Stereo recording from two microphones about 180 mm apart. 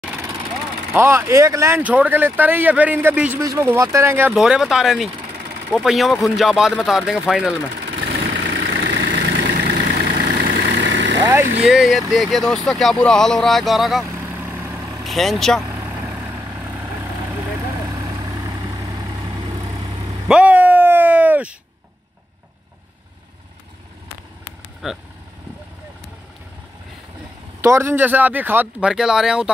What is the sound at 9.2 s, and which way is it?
Vehicle, 70° right (ahead or behind).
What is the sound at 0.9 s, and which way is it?
Speech, 15° right (ahead or behind).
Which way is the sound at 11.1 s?
15° right (ahead or behind).